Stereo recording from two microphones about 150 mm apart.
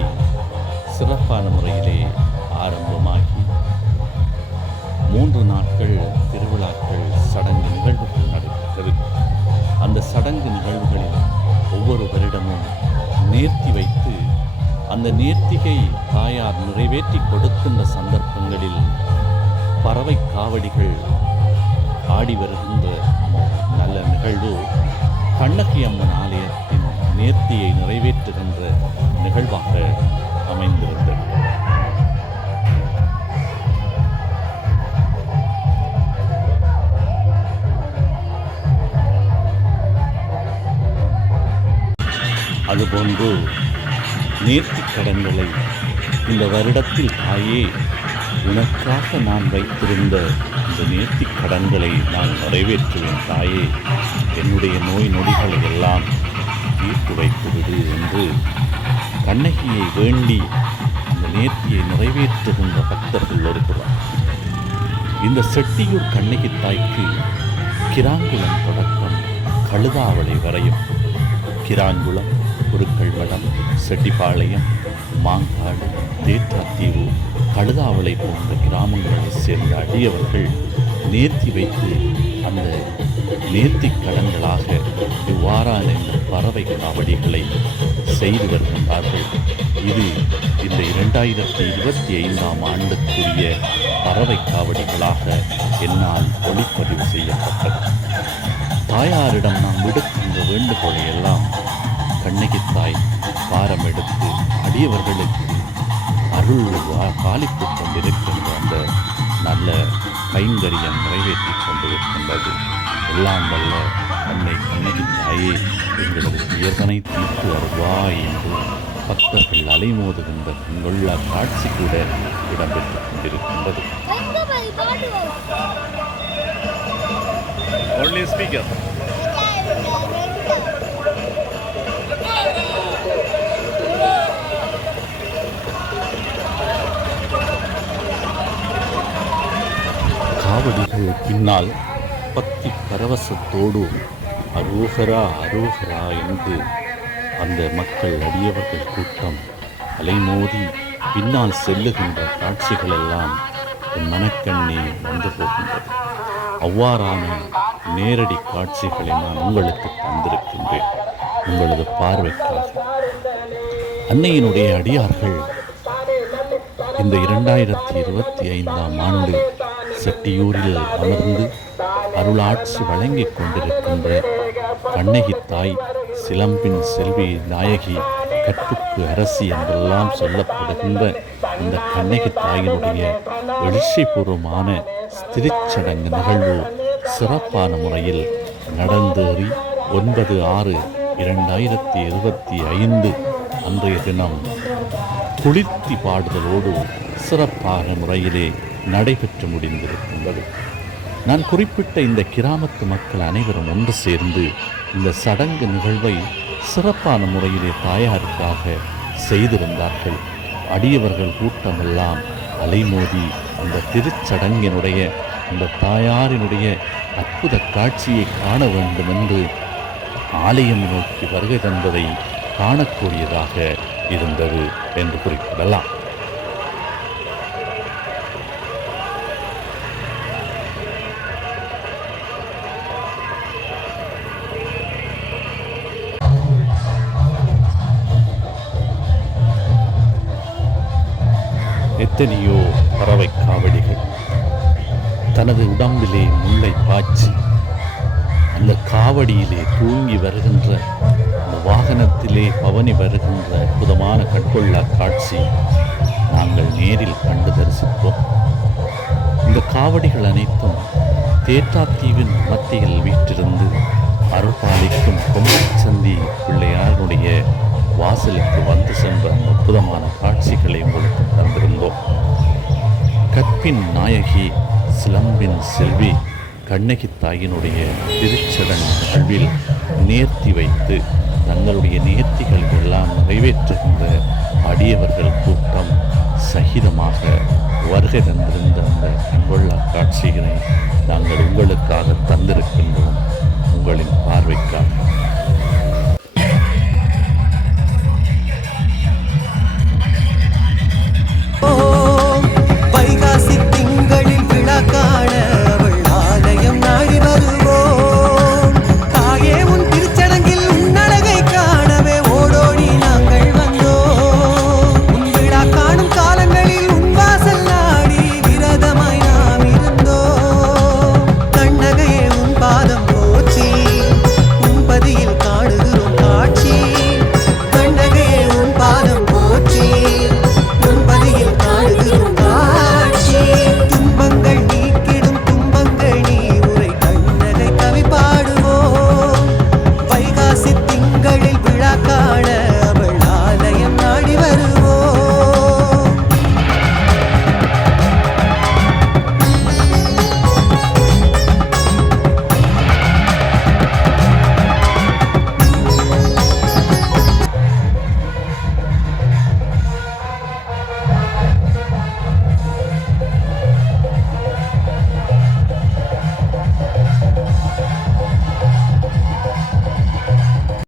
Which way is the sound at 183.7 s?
50° right (ahead or behind).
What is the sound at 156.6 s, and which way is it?
Speech, 50° right (ahead or behind).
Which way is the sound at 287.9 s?
55° right (ahead or behind).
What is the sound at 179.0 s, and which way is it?
Speech, 50° right (ahead or behind).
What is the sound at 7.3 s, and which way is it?
Music, 45° right (ahead or behind).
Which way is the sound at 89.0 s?
40° right (ahead or behind).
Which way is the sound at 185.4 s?
50° right (ahead or behind).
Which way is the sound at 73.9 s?
50° right (ahead or behind).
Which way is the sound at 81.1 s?
50° right (ahead or behind).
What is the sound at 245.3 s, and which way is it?
Speech, 50° right (ahead or behind).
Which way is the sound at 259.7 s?
50° right (ahead or behind).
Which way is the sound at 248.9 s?
50° right (ahead or behind).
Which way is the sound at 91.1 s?
50° right (ahead or behind).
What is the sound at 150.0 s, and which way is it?
Speech, 50° right (ahead or behind).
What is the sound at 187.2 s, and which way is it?
Speech, 50° right (ahead or behind).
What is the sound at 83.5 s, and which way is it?
Speech, 50° right (ahead or behind).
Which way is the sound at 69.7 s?
50° right (ahead or behind).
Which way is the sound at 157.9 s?
50° right (ahead or behind).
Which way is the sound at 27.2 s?
45° right (ahead or behind).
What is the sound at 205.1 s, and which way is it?
Speech, 55° right (ahead or behind).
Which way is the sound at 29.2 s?
45° right (ahead or behind).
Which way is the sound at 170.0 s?
50° right (ahead or behind).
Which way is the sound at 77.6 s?
50° right (ahead or behind).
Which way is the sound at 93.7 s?
40° right (ahead or behind).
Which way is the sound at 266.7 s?
55° right (ahead or behind).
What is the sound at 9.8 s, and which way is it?
A man's voice, 45° right (ahead or behind).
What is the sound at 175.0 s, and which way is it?
Speech, 50° right (ahead or behind).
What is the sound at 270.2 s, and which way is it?
Speech, 50° right (ahead or behind).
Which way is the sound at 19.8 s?
45° right (ahead or behind).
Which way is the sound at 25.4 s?
50° right (ahead or behind).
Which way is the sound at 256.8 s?
55° right (ahead or behind).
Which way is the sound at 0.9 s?
45° right (ahead or behind).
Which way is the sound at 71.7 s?
55° right (ahead or behind).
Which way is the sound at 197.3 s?
45° right (ahead or behind).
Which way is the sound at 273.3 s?
60° right (ahead or behind).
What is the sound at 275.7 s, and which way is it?
Speech, 55° right (ahead or behind).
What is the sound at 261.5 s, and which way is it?
Speech, 60° right (ahead or behind).